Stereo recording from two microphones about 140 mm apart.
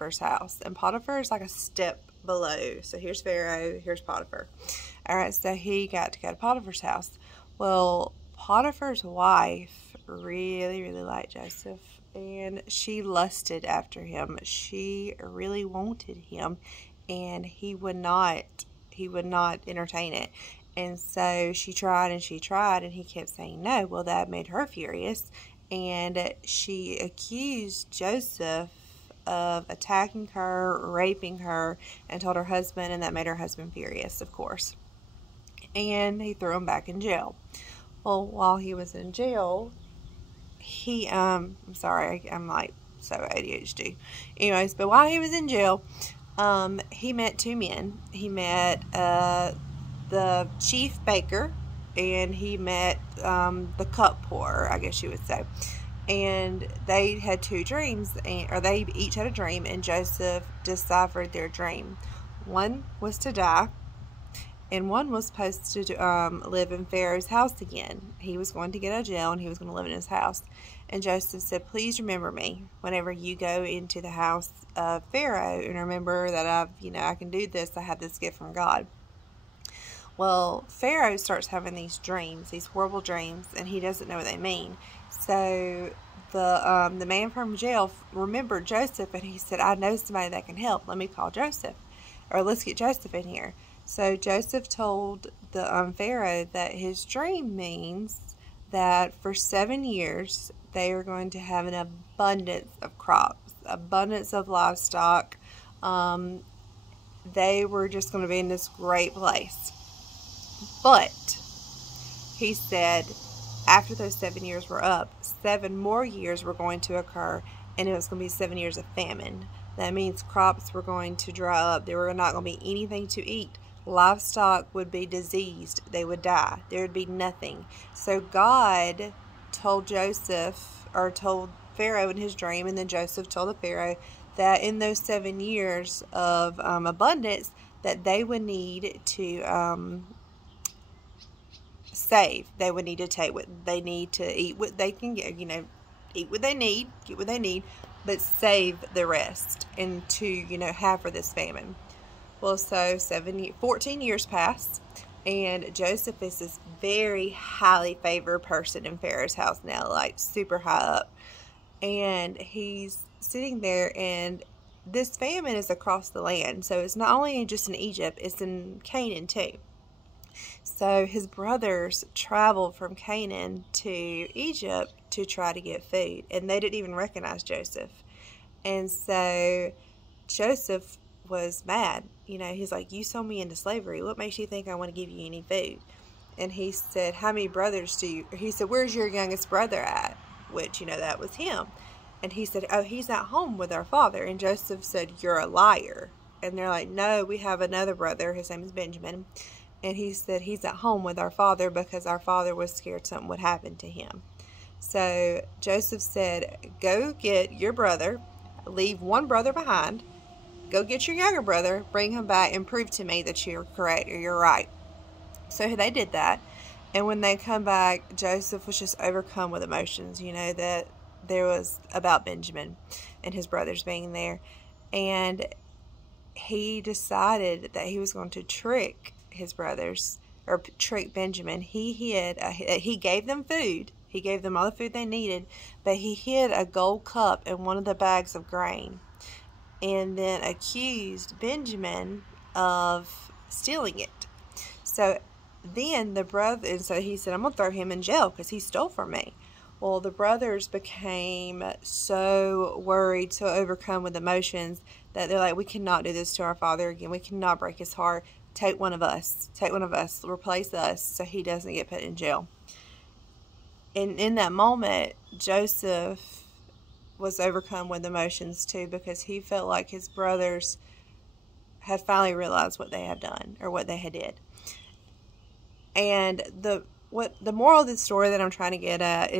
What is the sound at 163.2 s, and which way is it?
A woman's voice, 20° left (ahead or behind).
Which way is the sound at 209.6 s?
10° left (ahead or behind).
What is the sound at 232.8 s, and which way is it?
Speech, 10° left (ahead or behind).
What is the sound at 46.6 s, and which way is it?
Speech, 15° left (ahead or behind).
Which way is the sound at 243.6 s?
10° left (ahead or behind).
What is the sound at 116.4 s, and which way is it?
Speech, 10° left (ahead or behind).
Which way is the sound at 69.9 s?
15° left (ahead or behind).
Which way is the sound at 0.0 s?
10° left (ahead or behind).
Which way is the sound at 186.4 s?
15° left (ahead or behind).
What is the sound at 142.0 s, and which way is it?
A woman's voice, 10° left (ahead or behind).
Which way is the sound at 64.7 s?
10° left (ahead or behind).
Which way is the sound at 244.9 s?
15° left (ahead or behind).